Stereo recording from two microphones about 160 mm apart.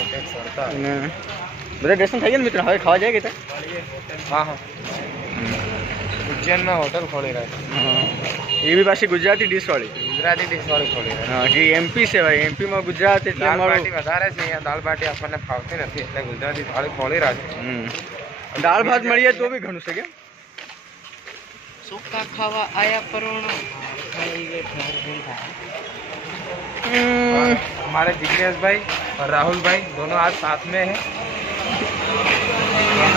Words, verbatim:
બધા દર્શન થઈ ગયા મિત્રો, હવે ખાવા જાય કે હા હા ઉજ્જૈનમાં હોટલ ખોલી રહ્યા છે એ બી પાછી ગુજરાતી ડીશ વાળી ગુજરાતી ડીશ વાળી ખોલી રહ્યા હા કે એમપી છે ભાઈ, એમપીમાં ગુજરાત એટલે દાળ બાટી વધારે છે, અહીંયા દાળ બાટી આપણને ફાવતી નથી એટલે ગુજરાતી થાળી ખોલી રહ્યા છે। દાળ ભાત મળીએ તો બી ઘણું છે કે સુકા ખાવા આયા પરોણો हमारे जिग्नेश भाई और राहुल भाई दोनों आज साथ में हैं।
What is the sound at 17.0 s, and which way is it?
Speech, 15° left (ahead or behind).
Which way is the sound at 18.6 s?
Centre (ahead or behind).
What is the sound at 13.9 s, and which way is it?
Speech, 15° left (ahead or behind).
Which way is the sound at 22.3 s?
45° left (ahead or behind).